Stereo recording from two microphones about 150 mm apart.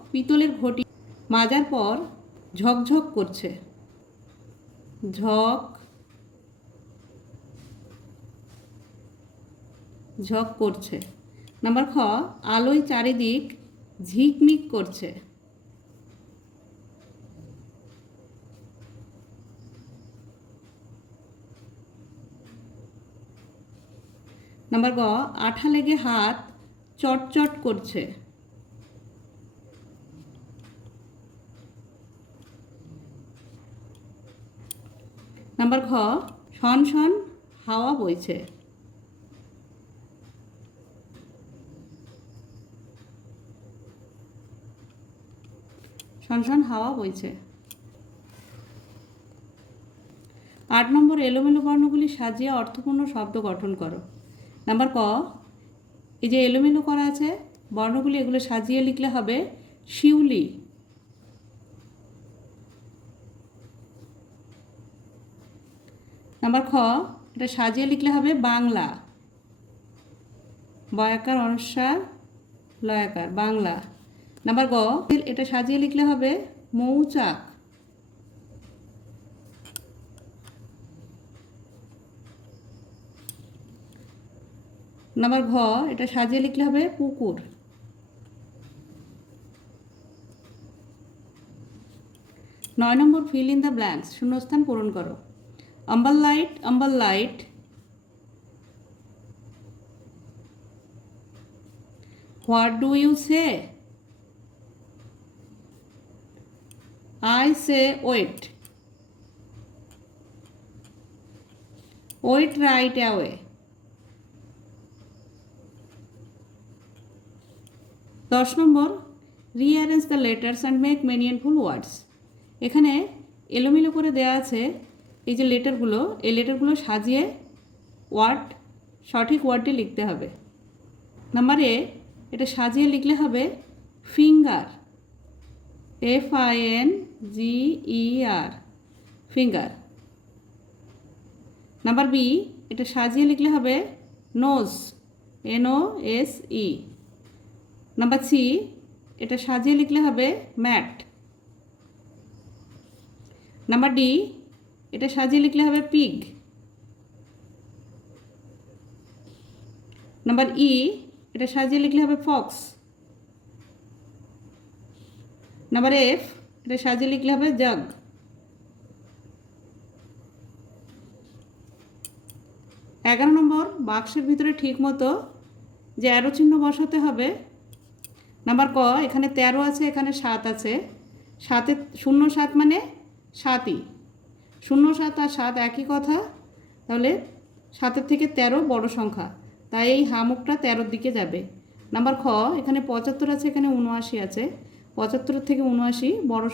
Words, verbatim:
পিতলের ঘটি মাজার পর ঝকঝক করছে, ঝক ঝক করছে। নাম্বার খ, আলোয় চারিদিক ঝিকমিক করছে, নাম্বার গ, আঠা লেগে হাত চটচট করছে, নাম্বার ঘ, শন শন হাওয়া বইছে, শন শন হাওয়া বইছে। আট নম্বর, এলোমেলো বর্ণগুলি সাজিয়ে অর্থপূর্ণ শব্দ গঠন করো। নাম্বার ক, এই যে এলোমেলো করা আছে বর্ণগুলি, এগুলো সাজিয়ে লিখলে হবে শিউলি, নাম্বার খ, এটা সাজিয়ে লিখলে হবে বাংলা, বয়াকার অনুসার লয়াকার বাংলা। নাম্বার গ, এটা সাজিয়ে লিখলে হবে মৌচাক, নাম্বার ঘ, এটা সাজিয়ে লিখলে হবে পুকুর, নয় নম্বর, ফিল ইন দ্য ব্ল্যাঙ্কস, শূন্যস্থান পূরণ করো। আম্বাল light, আম্বাল light, what do you say, I say wait, wait right away. দশ নম্বর, rearrange the letters and make meaningful ওয়ার্ডস। এখানে এলোমেলো করে দেওয়া আছে এই যে লেটারগুলো, এই লেটারগুলো সাজিয়ে ওয়ার্ড, সঠিক ওয়ার্ডটি লিখতে হবে। নাম্বার এ, এটা সাজিয়ে লিখলে হবে finger, F I N G E R, finger. Number B, এটা সাজিয়ে লিখলে হবে nose, N O S E. Number C, এটা সাজিয়ে লিখলে হবে ম্যাট। নাম্বার ডি, এটা সাজিয়ে লিখলে হবে পিগ। নাম্বার ই, এটা সাজিয়ে লিখলে হবে ফক্স। নাম্বার এফ, এটা সাজিয়ে লিখলে হবে জাগ। এগারো নম্বর, বাক্সের ভিতরে ঠিক মতো যে অ্যারো চিহ্ন বসাতে হবে। নাম্বার ক, এখানে তেরো আছে, এখানে সাত আছে, সাতে শূন্য সাত মানে সাতই, শূন্য সাত আর সাত একই কথা, তাহলে সাতের থেকে তেরো বড় সংখ্যা, তাই এই হামুকটা তেরোর দিকে যাবে। নাম্বার খ, এখানে পঁচাত্তর আছে, এখানে উনআশি আছে, পঁচাত্তরের থেকে উনআশি বড়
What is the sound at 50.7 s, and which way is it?
A woman's voice, 40° left (ahead or behind).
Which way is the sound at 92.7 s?
40° left (ahead or behind).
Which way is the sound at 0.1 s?
35° left (ahead or behind).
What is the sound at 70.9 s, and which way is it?
A woman's voice, 35° left (ahead or behind).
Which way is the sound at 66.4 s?
40° left (ahead or behind).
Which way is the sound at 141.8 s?
35° left (ahead or behind).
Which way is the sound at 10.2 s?
40° left (ahead or behind).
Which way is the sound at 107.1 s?
40° left (ahead or behind).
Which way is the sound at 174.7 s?
35° left (ahead or behind).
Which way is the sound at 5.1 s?
40° left (ahead or behind).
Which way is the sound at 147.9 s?
35° left (ahead or behind).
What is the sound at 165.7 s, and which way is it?
A woman's voice, 40° left (ahead or behind).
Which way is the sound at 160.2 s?
40° left (ahead or behind).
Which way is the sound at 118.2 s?
35° left (ahead or behind).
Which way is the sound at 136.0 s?
35° left (ahead or behind).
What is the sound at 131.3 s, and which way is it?
A woman's voice, 40° left (ahead or behind).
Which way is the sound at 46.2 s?
30° left (ahead or behind).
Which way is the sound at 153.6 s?
40° left (ahead or behind).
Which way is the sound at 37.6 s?
40° left (ahead or behind).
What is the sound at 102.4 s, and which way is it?
A woman's voice, 40° left (ahead or behind).